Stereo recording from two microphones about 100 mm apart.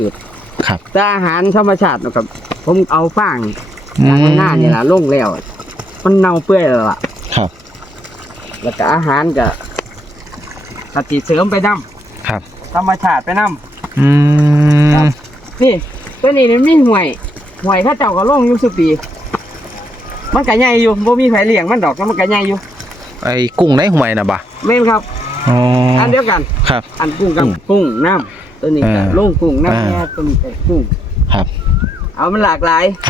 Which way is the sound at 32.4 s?
40° left (ahead or behind).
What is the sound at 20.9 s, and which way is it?
Speech, 20° left (ahead or behind).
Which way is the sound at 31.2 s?
55° right (ahead or behind).